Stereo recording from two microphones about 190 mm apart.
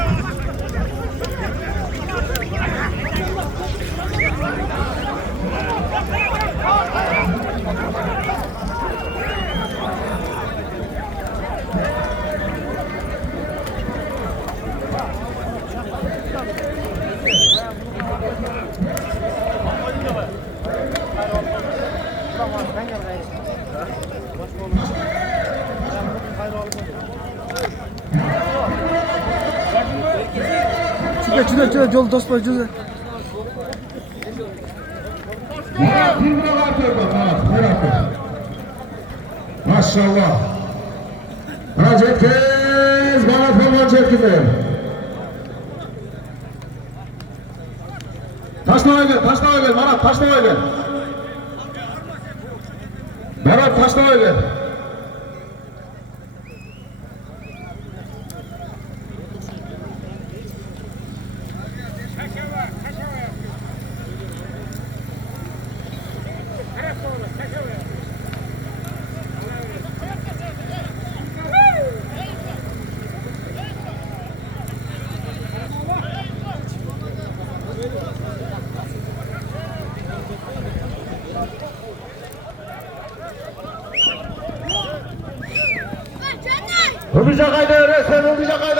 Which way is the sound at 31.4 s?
25° right (ahead or behind).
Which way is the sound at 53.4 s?
75° right (ahead or behind).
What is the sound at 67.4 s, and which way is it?
Vehicle, 70° right (ahead or behind).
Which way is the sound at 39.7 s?
80° right.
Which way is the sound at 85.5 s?
80° right.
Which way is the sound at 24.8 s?
80° right.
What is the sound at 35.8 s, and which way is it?
Run, 55° right (ahead or behind).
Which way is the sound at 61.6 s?
75° right (ahead or behind).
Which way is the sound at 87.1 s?
10° right (ahead or behind).